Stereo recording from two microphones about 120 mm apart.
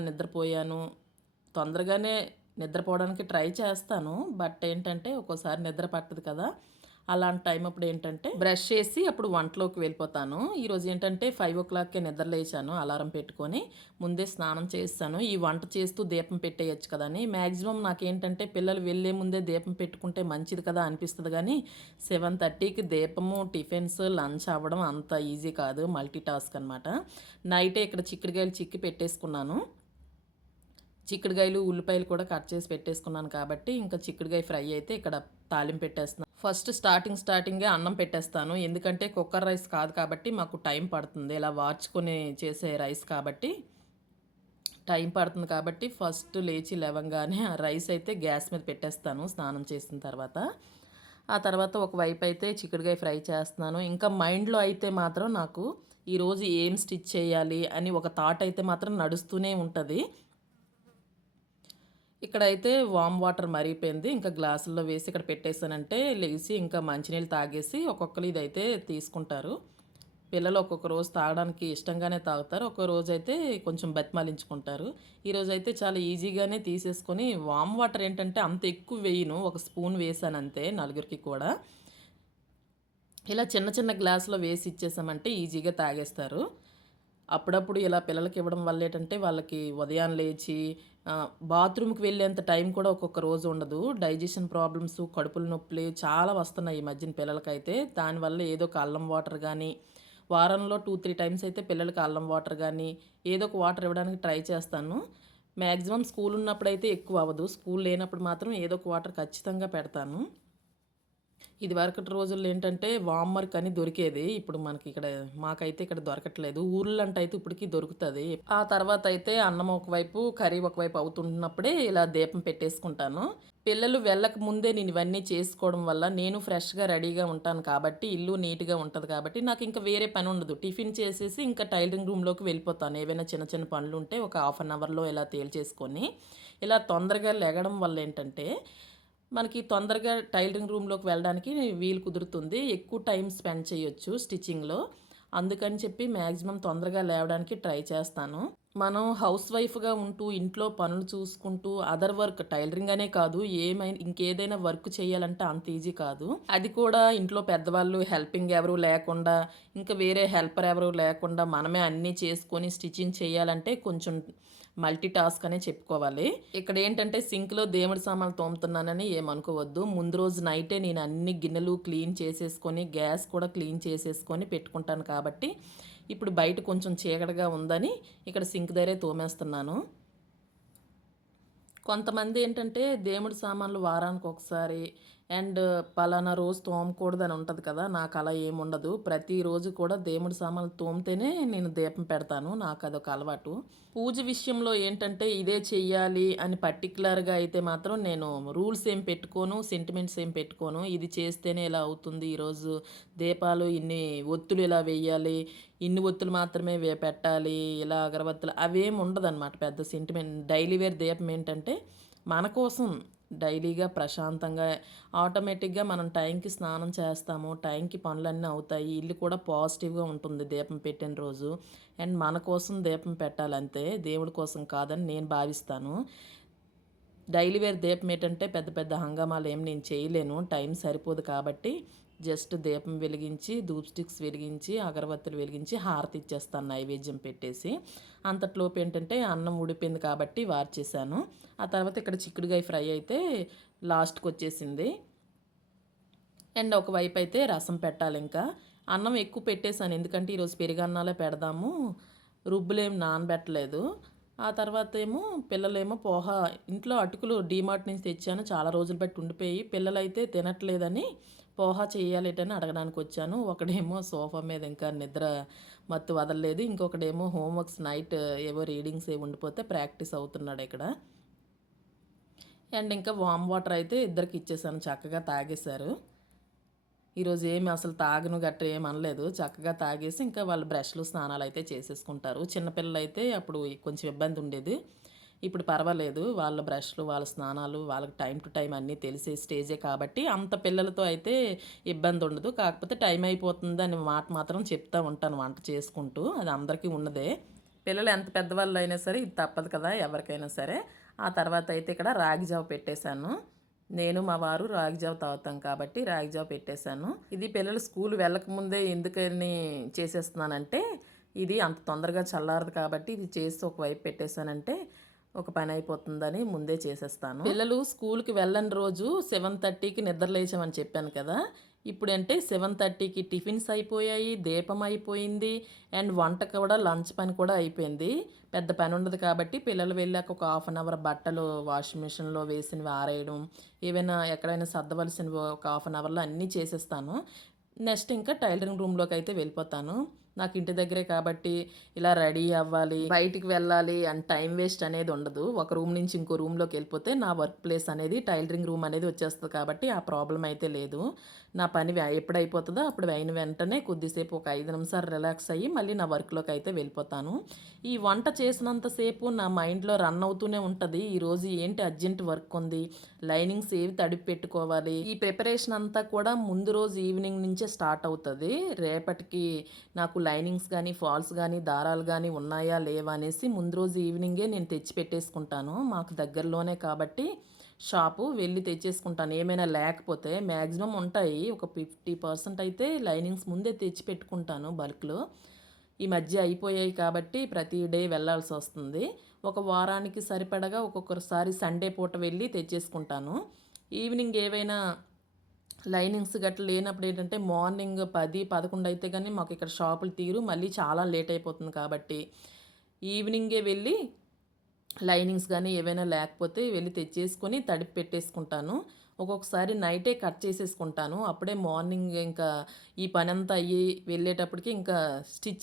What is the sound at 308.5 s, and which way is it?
Speech, 35° right (ahead or behind).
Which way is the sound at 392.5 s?
40° right (ahead or behind).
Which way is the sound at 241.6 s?
45° right (ahead or behind).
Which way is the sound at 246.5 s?
50° right (ahead or behind).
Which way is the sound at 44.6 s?
45° right (ahead or behind).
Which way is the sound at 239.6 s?
50° right (ahead or behind).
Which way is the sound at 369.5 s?
35° right (ahead or behind).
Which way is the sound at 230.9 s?
50° right (ahead or behind).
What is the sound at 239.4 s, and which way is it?
Speech, 65° right (ahead or behind).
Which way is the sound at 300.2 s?
20° right (ahead or behind).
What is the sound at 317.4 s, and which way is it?
Speech, 35° right (ahead or behind).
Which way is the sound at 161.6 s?
45° right (ahead or behind).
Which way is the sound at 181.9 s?
40° right (ahead or behind).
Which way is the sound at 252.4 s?
45° right (ahead or behind).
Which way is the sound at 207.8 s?
45° right (ahead or behind).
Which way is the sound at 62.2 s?
45° right (ahead or behind).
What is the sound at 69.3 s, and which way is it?
Speech, 50° right (ahead or behind).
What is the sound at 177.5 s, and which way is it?
Speech, 55° right (ahead or behind).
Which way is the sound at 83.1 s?
45° right (ahead or behind).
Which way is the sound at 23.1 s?
60° right (ahead or behind).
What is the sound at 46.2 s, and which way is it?
A woman's voice, 45° right (ahead or behind).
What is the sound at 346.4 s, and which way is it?
A woman's voice, 35° right (ahead or behind).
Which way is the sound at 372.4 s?
30° right (ahead or behind).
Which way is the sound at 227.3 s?
50° right (ahead or behind).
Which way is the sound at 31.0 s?
45° right (ahead or behind).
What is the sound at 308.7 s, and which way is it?
Speech, 20° right (ahead or behind).